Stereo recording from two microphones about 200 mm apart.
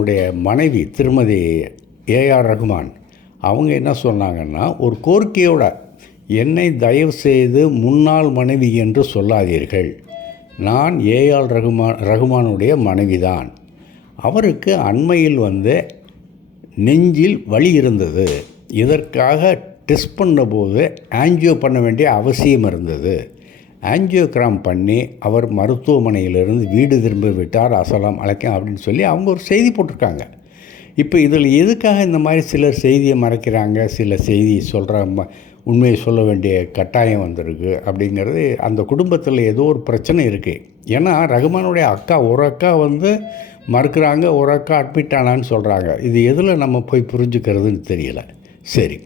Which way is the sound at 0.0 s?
45° left (ahead or behind).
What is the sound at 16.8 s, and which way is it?
Speech, 45° left (ahead or behind).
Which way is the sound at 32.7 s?
40° left (ahead or behind).